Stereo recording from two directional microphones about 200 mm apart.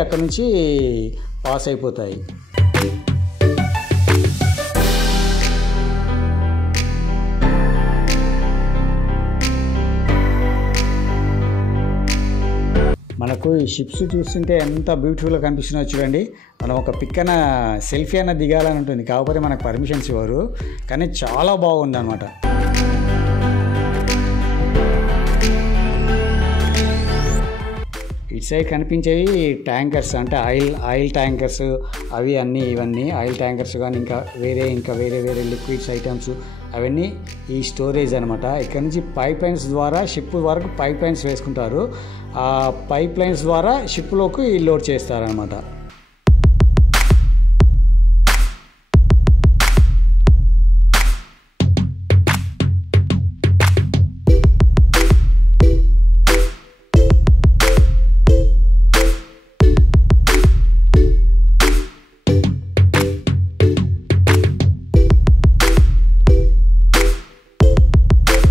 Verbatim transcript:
అక్కడి నుంచి పాస్ అయిపోతాయి. మనకు ఈ షిప్స్ చూస్తుంటే ఎంత బ్యూటిఫుల్గా కనిపిస్తున్నాయో చూడండి. మనం ఒక పిక్ అన్న సెల్ఫీ అన్న దిగాలని ఉంటుంది, కాకపోతే మనకు పర్మిషన్స్ ఇవ్వరు, కానీ చాలా బాగుంది అనమాట. ఇటు సైడ్ కనిపించేవి ట్యాంకర్స్, అంటే ఆయిల్ ఆయిల్ ట్యాంకర్స్ అవి అన్నీ ఇవన్నీ ఆయిల్ ట్యాంకర్స్ కానీ ఇంకా వేరే ఇంకా వేరే వేరే లిక్విడ్స్ ఐటమ్స్ అవన్నీ ఈ స్టోరేజ్ అనమాట. ఇక్కడ నుంచి పైప్ లైన్స్ ద్వారా షిప్ వరకు పైప్ లైన్స్ వేసుకుంటారు, ఆ పైప్ లైన్స్ ద్వారా షిప్లోకి లోడ్ చేస్తారనమాట.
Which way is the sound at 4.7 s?
Centre (ahead or behind).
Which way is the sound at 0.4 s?
25° left (ahead or behind).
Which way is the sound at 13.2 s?
35° left (ahead or behind).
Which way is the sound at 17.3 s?
40° left (ahead or behind).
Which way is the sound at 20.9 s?
50° left (ahead or behind).